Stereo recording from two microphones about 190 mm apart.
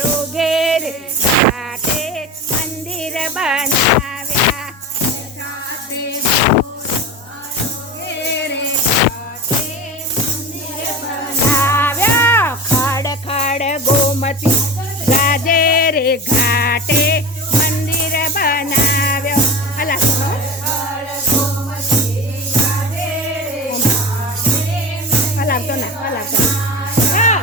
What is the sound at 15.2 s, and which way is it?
Music, 50° left (ahead or behind).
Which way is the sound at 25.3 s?
50° left (ahead or behind).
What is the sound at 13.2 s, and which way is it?
Music, 35° left (ahead or behind).